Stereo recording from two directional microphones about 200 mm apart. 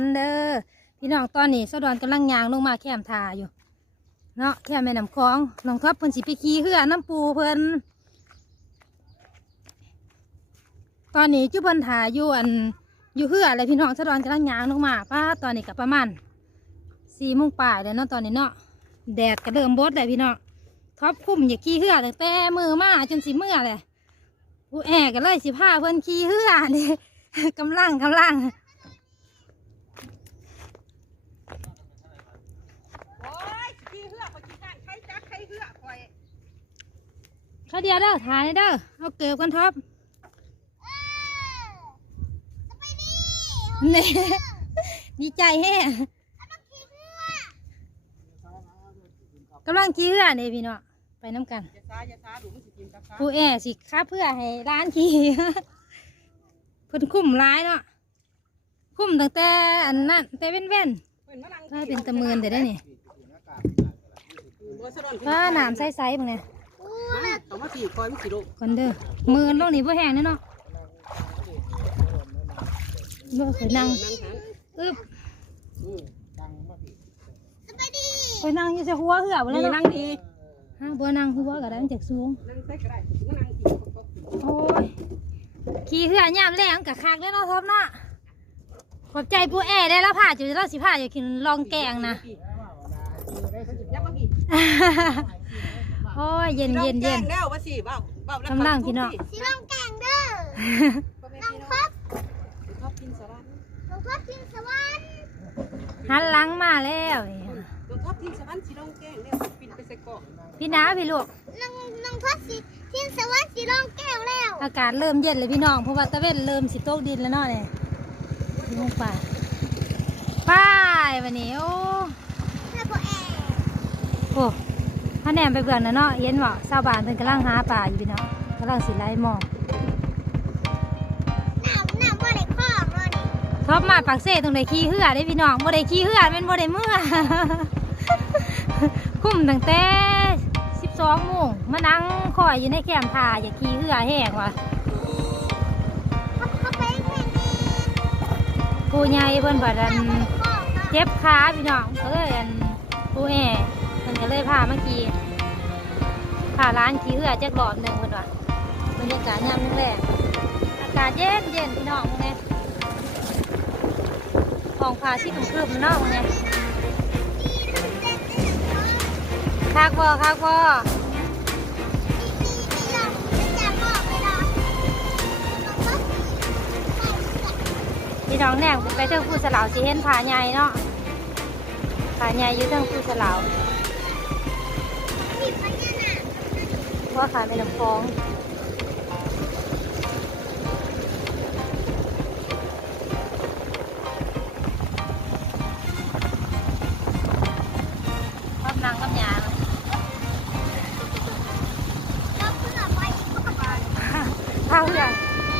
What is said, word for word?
เด้อพี่น้องตอนนี้สะดอนกำลังยางลงมาแคมทาอยู่เนาะแคมแม่น้ำคลองลองทับเพิ่นสิไปขี่เหือน้ำปูเพิ่นตอนนี้จุบเพิ่นถ่ายอยู่อันอยู่เหืออะไรพี่น้องสะดอนกำลังยางลงมาป้าตอนนี้กับประมาณสี่โมงป่ายเลยเนาะตอนนี้เนาะแดดก็เริ่มบดเลยพี่น้องท็อปคุ้มอย่าขี่เหือตั้งแต่มือมาจนสิเมื่อเลยกูแอบกันเลยสิผ้าเพิ่นขี่เหือนี่กำลังกำลังเขาเดียวเด้อถ่ายเด้อเอาเกลือกันท็อปเนี่ยดีใจแฮ่กำลังขี่เรือเนี่ยพี่เนาะไปน้ำกันผู้แอสิค้าเพื่อให้ร้านขี่เพิ่นคุ้มร้ายเนาะคุ้มตั้งแต่อันนั้นแต่เว้นเว้นถ้าเป็นตะเมินเดี๋ยวได้นี่ถ้าหนามใสๆมึงเนี่ยคนเด้อมือลงนี่บ่แห้งเนาะบ่เคยนั่งอึ๊บเคยนั่งอยู่ใส่หัวเหือบเลยนั่งดีฮะบ่นั่งหัวก็ได้มันจากสูงโอ้ยขี่เหือยามแรงกับคักเลยเนาะท็อปเนาะขอบใจปูแอได้แล้วผ่าจุดเราสิผ่าอยู่กินลองแกงนะโอ้ยเย็นเย็นเย็นกำลังกินเนาะสิลองแกงเด้อน้องท็อปน้องท็อปกินสวรรค์น้องท็อปกินสวรรค์หันหลังมาแล้วน้องท็อปกินสวรรค์สิลองแกงแล้วปินไปใส่กล่องพี่น้าพี่ลูกน้องน้องท็อปสิกินสวรรค์สิลองแกงแล้วอากาศเริ่มเย็นเลยพี่น้องเพราะว่าตะเวนเริ่มสิตกดินแล้วเนาะเนี่ยลงไปไปวันนี้โอ้โอ้ถ้าแหนมไปเบื่อนะเนาะเย็นบ่ชาวบ้านเป็นกำลังหาป่าอยู่พี่น้องกำลังสิไล่หมอกน้ำน้ำบ่ได้คล้องเลยท็อปมาปากเซ่ตรงไหนขี้เหือได้พี่น้องบ่ได้ขี้เหือเป็นบ่ได้เมื่อคุ้มตั้งแต่สิบสองโมงมานั่งคอยอยู่ในแคมป์ท่าอย่าขี้เหือแห้งว่ะปูใหญ่เพิ่นบัดอันเจ็บขาพี่น้องก็เลยอันปูแอเพิ่นก็เลยพาเมื่อกี้พาร้านขี้เหือจักรอบหนึ่งเพิ่นว่าบรรยากาศยามแรกอากาศเย็นเย็นพี่น้องไงของพาชิคครึมๆเนาะไงคักบ่คักบ่พี่น้องแหน่งไปเทิงภูสลาวสิเห็นผาใหญ่เนาะผาใหญ่อยู่เทิงภูสลาวว่าขายเป็นน้ำฟองรอบนางกับยาพาเพื่อน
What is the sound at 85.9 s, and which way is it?
Speech, 55° left (ahead or behind).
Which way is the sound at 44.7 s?
25° left (ahead or behind).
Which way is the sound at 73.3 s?
45° left (ahead or behind).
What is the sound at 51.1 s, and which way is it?
Speech, 20° left (ahead or behind).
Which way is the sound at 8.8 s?
10° left (ahead or behind).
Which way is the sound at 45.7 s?
30° left (ahead or behind).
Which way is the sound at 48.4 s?
5° left (ahead or behind).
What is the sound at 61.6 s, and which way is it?
Speech, 50° left (ahead or behind).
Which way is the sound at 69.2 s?
50° left (ahead or behind).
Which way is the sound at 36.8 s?
25° left (ahead or behind).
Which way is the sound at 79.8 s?
10° right (ahead or behind).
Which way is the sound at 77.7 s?
55° left (ahead or behind).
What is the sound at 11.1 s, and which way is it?
A woman's voice, 25° left (ahead or behind).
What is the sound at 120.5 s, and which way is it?
Speech, 10° right (ahead or behind).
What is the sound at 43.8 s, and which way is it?
A child's voice, 25° left (ahead or behind).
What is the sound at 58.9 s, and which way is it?
Speech, 30° left (ahead or behind).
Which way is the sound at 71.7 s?
Centre (ahead or behind).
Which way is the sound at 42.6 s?
15° right (ahead or behind).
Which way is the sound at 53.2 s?
20° left (ahead or behind).